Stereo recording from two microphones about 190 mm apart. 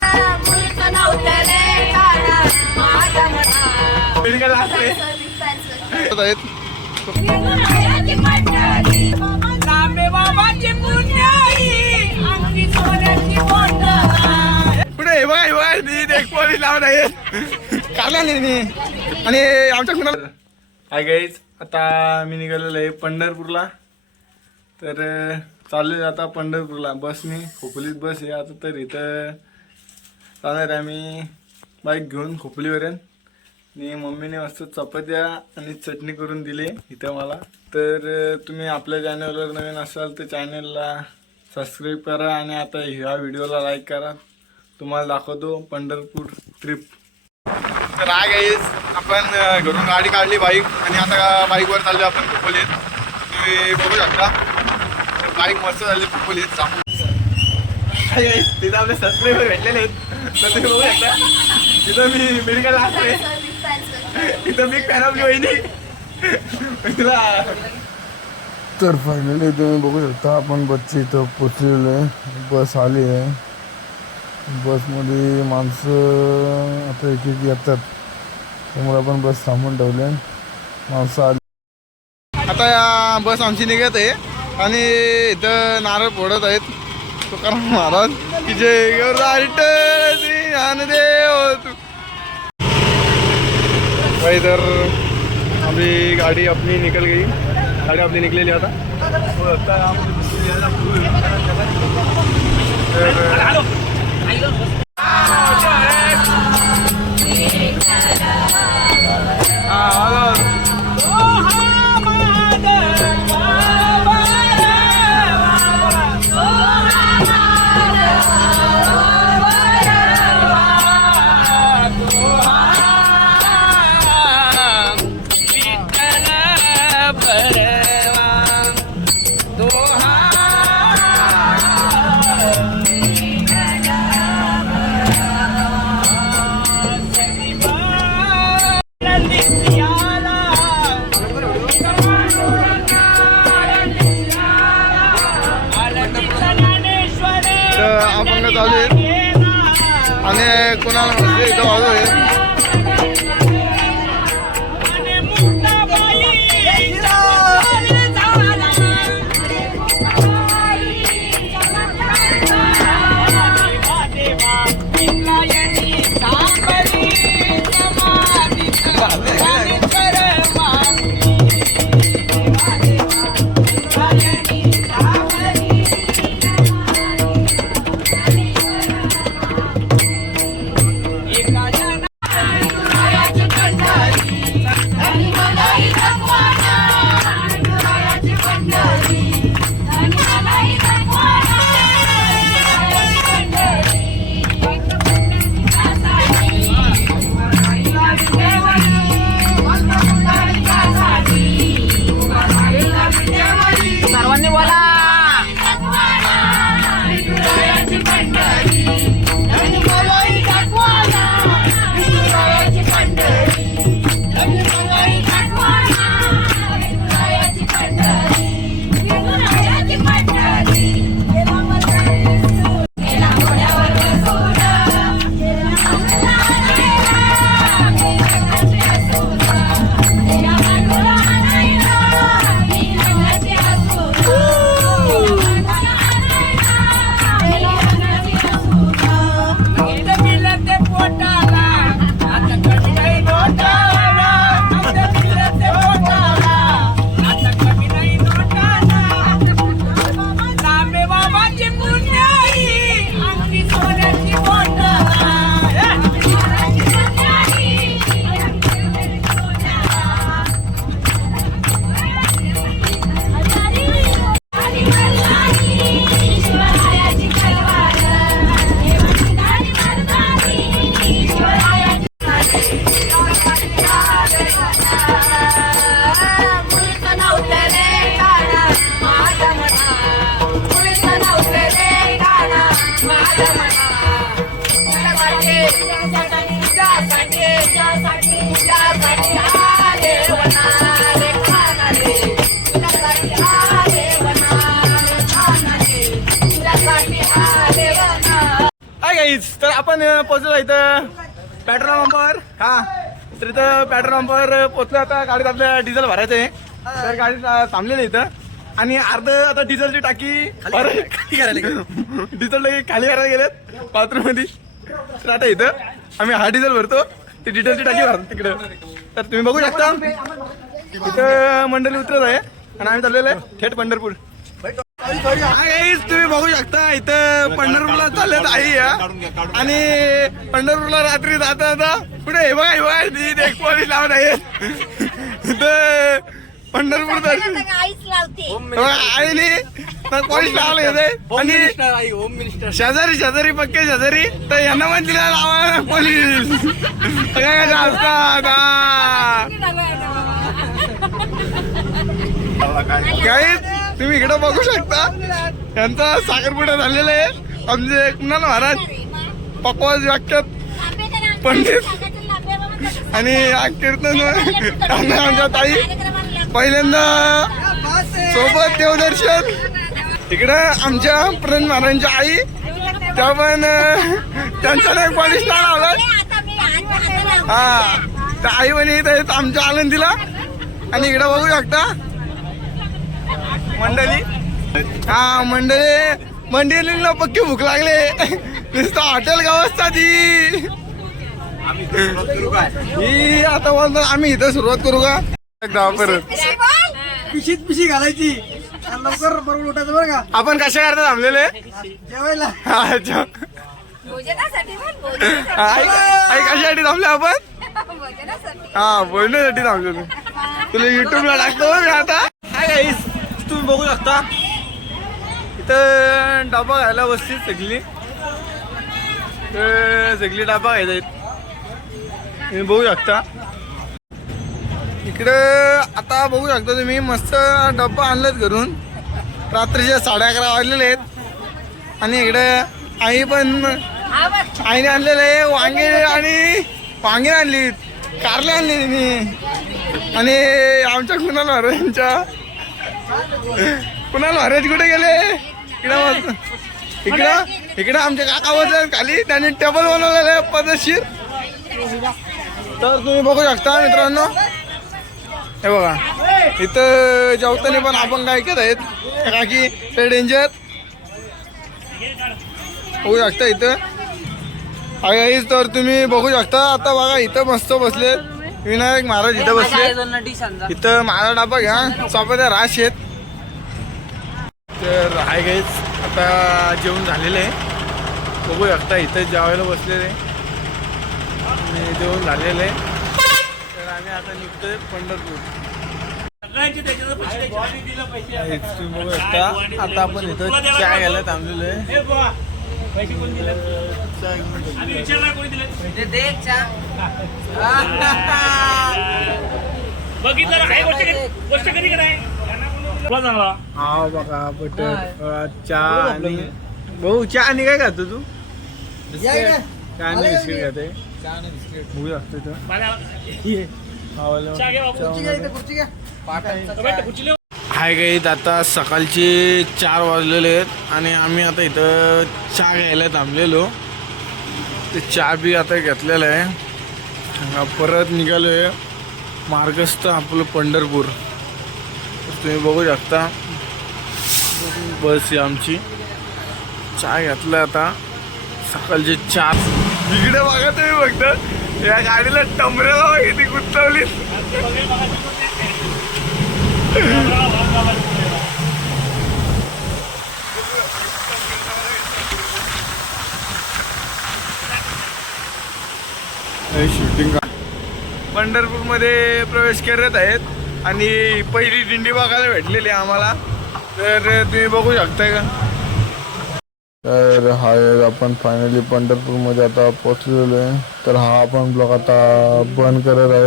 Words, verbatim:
पुढे बघा बघा नी लावून आहे काढला नाही आणि आमच्या कुणाला हाय गाईज, आता मी निघालेलो आहे पंढरपूरला. तर चाललोय आता पंढरपूरला बसने. खोपोलीत बस आहे आता. तर इथं जाणार आहे आम्ही बाईक घेऊन खोपोलीवरून. आणि मम्मीने मस्त चपात्या आणि चटणी करून दिली इथं मला. तर तुम्ही आपल्या चॅनलवर नवीन असाल तर चॅनलला सबस्क्राईब करा आणि आता ह्या व्हिडिओला लाईक करा. तुम्हाला दाखवतो पंढरपूर ट्रिप. तर हा गाईज, आपण घरून गाडी काढली बाईक आणि आता बाईकवर चाललो आपण खोपोलीत. तुम्ही बघू शकता बाईक मस्त झाली खोपोलीत. तिथं आपले सबस्क्रायबर भेटलेले आहेत तर तुम्ही बघू शकता. तिथं मी मेडिकल असते, इथं बिग फॅन आपली वहिनी तुला. तर फायनली तुम्ही बघू शकता आपण बसची इथं पोचलेलो आहे. बस आली आहे. बसमध्ये माणसं आता एक एक येतात त्यामुळे आपण बस थांबून ठेवले. माणसं आली. आता या बस आमची निघत आहे आणि इथं नारळ फोडत आहेत तुकाराम महाराज की जय ज्ञानदेव. इधर अभी गाड़ी अपनी निकल गई. गाड़ी अपनी निकलेली आता. आणि कोणाला म्हणते इथं आलो आहे. तर आपण पोहोचलो इथं पेट्रोल पंपावर हा तर इथं पेट्रोल पंपावर पोहोचलो. आता गाडीत आपल्याला डिझेल भरायचं आहे तर गाडी थांबलेली इथं आणि अर्ध आता डिझेलची टाकी खाली करायला डिझेल टाकी खाली करायला गेलेत बाथरूम मध्ये. तर आता इथं आम्ही हा डिझेल भरतो ते डिझेलची टाकी भरतो तिकडं. तर तुम्ही बघू शकता इथं मंडळी उतरत आहे आणि आम्ही चाललेलो आहे थेट पंढरपूर. तुम्ही बघू शकता इथं पंढरपूरला चाललेत आई आणि पंढरपूरला रात्री जाता जाता पुढे हे बघा हे बघा एक पोलीस लावून आहेत इथं पंढरपूर दर्शन आईने पोलीस लावलं येते आणि शेजारी शेजारी पक्के शेजारी तर यांना पण तिला लावा पोलीस असतात. काही तुम्ही इकडं बघू शकता यांचा साखरपुडा झालेला आहे. आमचे कुणाल महाराज पकवाज वाक्यात पंडित आणि कीर्तन आमच्या ताई पहिल्यांदा सोबत देवदर्शन. इकडं आमच्या प्रणय महाराजांच्या आई त्या पण त्यांचा नाही पॉलिश नाही लावलं हा त्या आई पण येत आहेत आमच्या आनंदीला. आणि इकडं बघू शकता मंडळी हा मंडळी मंडळींना पक्की भूक लागले नुसतं हॉटेल गावस्था ती ही आता बोलतो आम्ही इथं सुरुवात करू का एकदा परत पिशीत पिशी घालायची लवकर बरोबर उठायचं बरं का. आपण कशा करता थांबलेले जेवायला कशासाठी थांबले आपण हा बोलण्यासाठी थांबलेलो. तुला युट्यूबला टाकतो मी आता. हाय गाईस तुम्ही बघू शकता इथं डबा घ्यायला बसली सगळी सगळी डबा घ्यायचा तुम्ही बघू शकता. इकडं आता बघू शकता तुम्ही मस्त डब्बा आणलात घरून. रात्रीचे साडे अकरा वाजलेले आहेत आणि इकडं आई पण आईने आणलेले आहे वांगे आणि वांगे आणली कारले आणली तिने आणि आमच्या कुणाल महाराजांच्या कुणाल महाराज कुठे गेले इकडं इकडं इकडं आमच्या काका बसले खाली त्यांनी टेबल बनवलेलं आहे पद्धतशीर. तर तुम्ही बघू शकता मित्रांनो हे बघा इथं जेवताना पण आपण काय करत आहेत काकी ते डेंजर बघू शकता इथं आई. तर तुम्ही बघू शकता आता बघा इथं मस्त बसलेत विनायक महाराज इथं बसले. इथं माझा डाबा घ्या चपात्या राश आहेत. तर हाय गाईज आता जेवण झालेलं आहे बघू शकता इथं जेवायला बसलेले आणि जेवण झालेलं आहे. तर आम्ही आता निघतोय पंढरपूर. तुम्ही बघू शकता आता आपण इथं चहा घ्यायला थांबलेलो आहे. हा बघा बटर चहा आणि भाऊ चहा आणि काय खातो तू चहा आणि बिस्किट खाते बघू शकतो हाय गाईत आता सकाळचे चार वाजलेले आहेत आणि आम्ही आता इथं चहा घ्यायला थांबलेलो. ते चहा बी आता घेतलेला आहे परत निघालो आहे मार्गस्थ आपलं पंढरपूर. तुम्ही बघू शकता बस आहे आमची. चहा घेतला आता सकाळचे चार. इकडे बघा तुम्ही फक्त या गाडीला टमरेला किती गुंतवली शूटिंग पंढरपूर मध्ये प्रवेश करत आहेत आणि पहिली दिंडी बघायला भेटलेली आम्हाला. तर तुम्ही बघू शकताय का. तर हा आपण फायनली पंढरपूर मध्ये आता पोहोचलेलो आहे. तर हा आपण ब्लॉग आता बंद करत आहे.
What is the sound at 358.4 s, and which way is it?
Vehicle, 5° left (ahead or behind).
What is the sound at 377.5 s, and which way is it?
Speech, 15° right (ahead or behind).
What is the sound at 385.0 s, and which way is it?
A man's voice, 5° right (ahead or behind).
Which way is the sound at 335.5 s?
5° left (ahead or behind).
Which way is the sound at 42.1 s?
Centre (ahead or behind).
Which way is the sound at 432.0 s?
Centre (ahead or behind).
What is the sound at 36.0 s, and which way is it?
Speech, 5° right (ahead or behind).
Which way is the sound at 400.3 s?
5° right (ahead or behind).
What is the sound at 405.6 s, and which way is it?
Speech, 20° right (ahead or behind).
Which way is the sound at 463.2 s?
Centre (ahead or behind).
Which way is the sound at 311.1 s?
15° right (ahead or behind).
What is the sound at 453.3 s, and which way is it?
A man's voice, 5° right (ahead or behind).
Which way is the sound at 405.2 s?
Centre (ahead or behind).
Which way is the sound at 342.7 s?
5° left (ahead or behind).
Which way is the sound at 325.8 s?
5° left (ahead or behind).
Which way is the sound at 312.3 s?
15° left (ahead or behind).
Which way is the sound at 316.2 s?
Centre (ahead or behind).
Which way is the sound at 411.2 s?
5° right (ahead or behind).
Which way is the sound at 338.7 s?
Centre (ahead or behind).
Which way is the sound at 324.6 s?
20° right (ahead or behind).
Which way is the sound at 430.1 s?
5° right (ahead or behind).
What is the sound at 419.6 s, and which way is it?
Speech, 5° right (ahead or behind).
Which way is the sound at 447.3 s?
Centre (ahead or behind).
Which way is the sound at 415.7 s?
5° right (ahead or behind).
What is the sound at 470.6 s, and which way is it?
Speech, 15° right (ahead or behind).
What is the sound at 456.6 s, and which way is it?
Speech, 5° right (ahead or behind).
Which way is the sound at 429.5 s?
Centre (ahead or behind).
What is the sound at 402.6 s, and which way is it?
A man's voice, 5° right (ahead or behind).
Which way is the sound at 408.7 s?
5° right (ahead or behind).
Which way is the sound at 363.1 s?
5° left (ahead or behind).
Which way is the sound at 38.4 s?
5° right (ahead or behind).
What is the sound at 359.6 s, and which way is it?
Speech, 5° left (ahead or behind).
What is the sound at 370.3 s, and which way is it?
Speech, 10° right (ahead or behind).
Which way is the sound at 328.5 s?
5° left (ahead or behind).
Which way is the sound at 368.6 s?
5° left (ahead or behind).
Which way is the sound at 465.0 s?
10° right (ahead or behind).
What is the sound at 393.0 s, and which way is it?
A man's voice, 10° left (ahead or behind).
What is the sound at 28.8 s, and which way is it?
Speech, centre (ahead or behind).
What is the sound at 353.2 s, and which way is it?
A man's voice, 10° left (ahead or behind).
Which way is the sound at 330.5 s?
Centre (ahead or behind).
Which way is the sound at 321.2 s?
5° left (ahead or behind).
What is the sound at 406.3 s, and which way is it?
Speech, 10° right (ahead or behind).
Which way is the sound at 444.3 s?
Centre (ahead or behind).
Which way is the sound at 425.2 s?
5° right (ahead or behind).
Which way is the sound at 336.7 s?
5° left (ahead or behind).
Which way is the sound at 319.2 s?
5° left (ahead or behind).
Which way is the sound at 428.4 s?
25° left (ahead or behind).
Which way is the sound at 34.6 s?
25° left (ahead or behind).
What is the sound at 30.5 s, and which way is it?
Speech, centre (ahead or behind).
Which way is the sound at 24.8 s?
Centre (ahead or behind).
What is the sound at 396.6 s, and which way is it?
Vehicle, 20° right (ahead or behind).